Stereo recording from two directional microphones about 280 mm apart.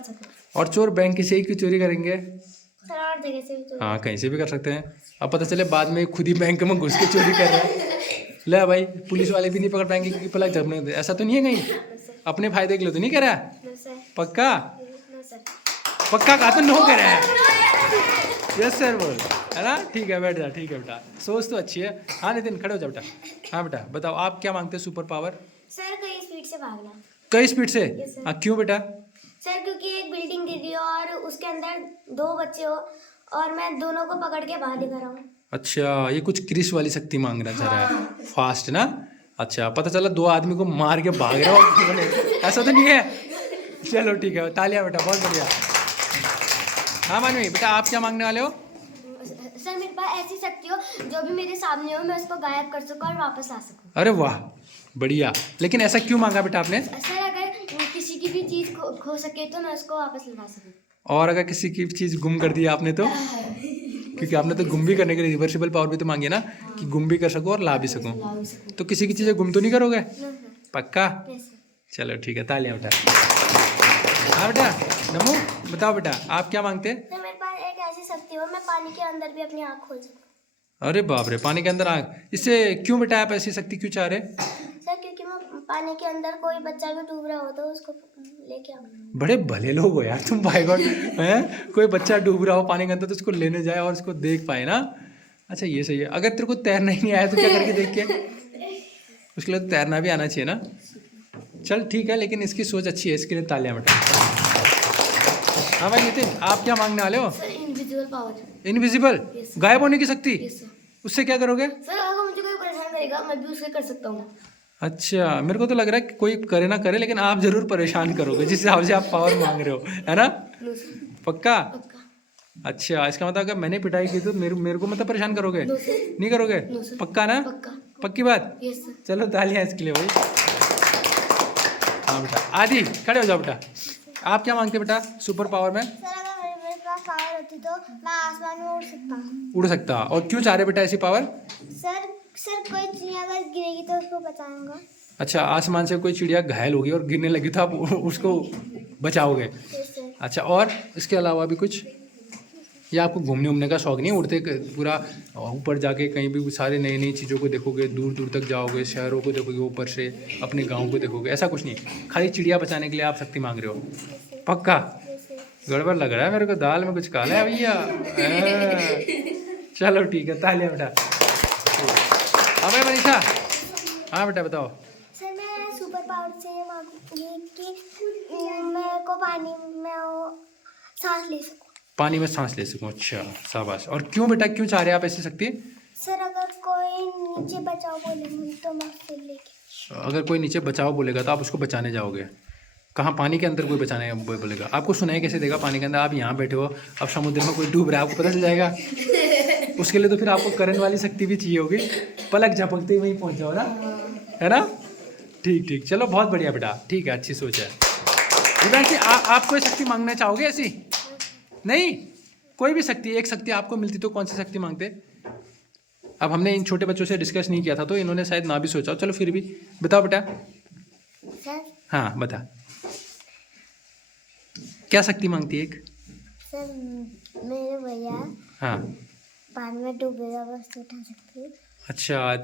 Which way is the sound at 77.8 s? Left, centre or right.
Centre.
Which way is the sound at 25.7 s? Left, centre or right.
Centre.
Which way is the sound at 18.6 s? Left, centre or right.
Centre.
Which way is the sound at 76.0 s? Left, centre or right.
Centre.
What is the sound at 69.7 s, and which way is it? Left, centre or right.
Speech, centre.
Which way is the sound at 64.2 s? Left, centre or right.
Centre.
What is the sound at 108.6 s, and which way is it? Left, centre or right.
A man's voice, centre.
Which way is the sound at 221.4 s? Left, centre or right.
Centre.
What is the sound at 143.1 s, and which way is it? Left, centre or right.
A man's voice, centre.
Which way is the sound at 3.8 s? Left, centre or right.
Centre.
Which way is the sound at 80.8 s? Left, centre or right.
Centre.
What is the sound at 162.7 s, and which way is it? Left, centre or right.
Speech, centre.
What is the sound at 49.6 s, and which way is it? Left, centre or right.
A man's voice, centre.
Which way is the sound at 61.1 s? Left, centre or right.
Centre.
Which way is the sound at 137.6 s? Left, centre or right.
Centre.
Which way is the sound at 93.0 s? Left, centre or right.
Centre.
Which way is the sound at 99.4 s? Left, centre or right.
Centre.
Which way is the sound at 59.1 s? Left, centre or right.
Centre.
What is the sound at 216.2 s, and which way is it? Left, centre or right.
A man's voice, centre.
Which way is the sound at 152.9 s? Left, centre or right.
Centre.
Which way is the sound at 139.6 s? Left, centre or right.
Centre.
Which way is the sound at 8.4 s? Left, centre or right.
Centre.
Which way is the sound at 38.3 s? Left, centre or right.
Centre.